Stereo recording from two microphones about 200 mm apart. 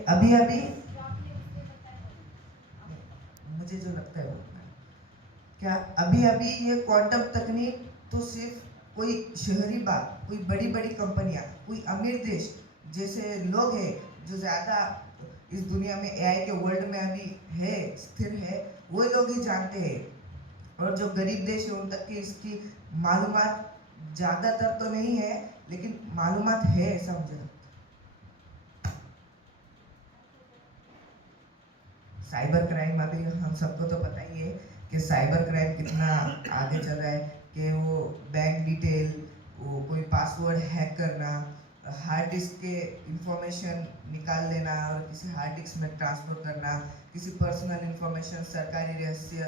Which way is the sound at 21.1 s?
45° right (ahead or behind).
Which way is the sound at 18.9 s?
45° right (ahead or behind).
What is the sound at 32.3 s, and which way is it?
Speech, 45° right (ahead or behind).